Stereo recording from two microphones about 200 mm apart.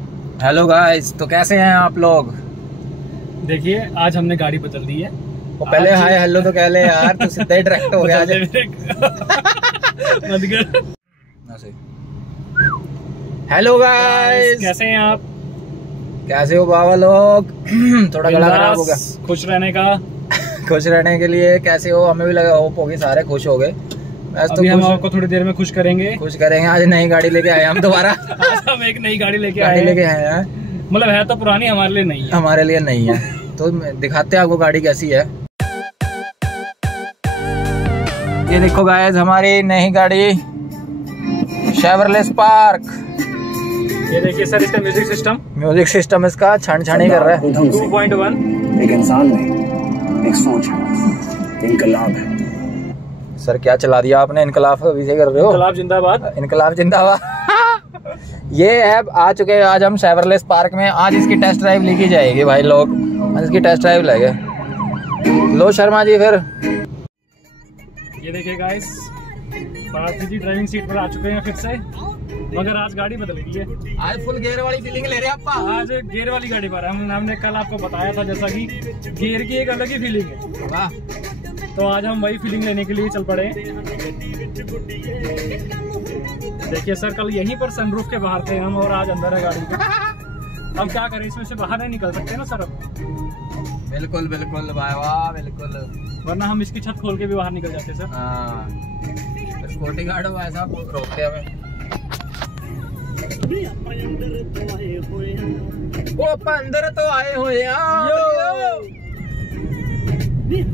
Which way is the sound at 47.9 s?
20° left (ahead or behind).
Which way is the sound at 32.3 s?
10° right (ahead or behind).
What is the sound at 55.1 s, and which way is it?
Speech, 25° left (ahead or behind).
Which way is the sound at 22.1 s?
10° right (ahead or behind).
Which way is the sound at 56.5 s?
10° left (ahead or behind).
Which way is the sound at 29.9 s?
15° right (ahead or behind).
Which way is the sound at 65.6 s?
5° right (ahead or behind).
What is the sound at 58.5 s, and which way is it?
Speech, 15° left (ahead or behind).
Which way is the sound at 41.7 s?
Centre (ahead or behind).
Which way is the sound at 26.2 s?
10° right (ahead or behind).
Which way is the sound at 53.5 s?
5° right (ahead or behind).